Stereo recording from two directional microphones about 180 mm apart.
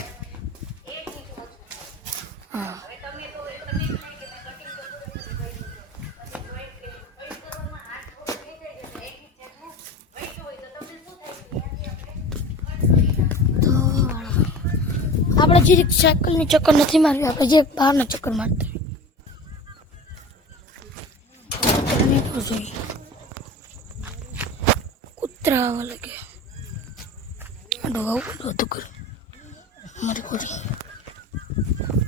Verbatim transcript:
હા આપણે જે સાયકલની ચક્કર નથી મારવી, આપણે જે બહારના ચક્કર મારતા જોઈએ. કૂતરા આવવા લાગે, આડો આવું બધું કર મારી ખોરી.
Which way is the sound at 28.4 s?
45° left (ahead or behind).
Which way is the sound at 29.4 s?
40° left (ahead or behind).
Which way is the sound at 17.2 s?
20° left (ahead or behind).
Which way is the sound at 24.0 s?
5° right (ahead or behind).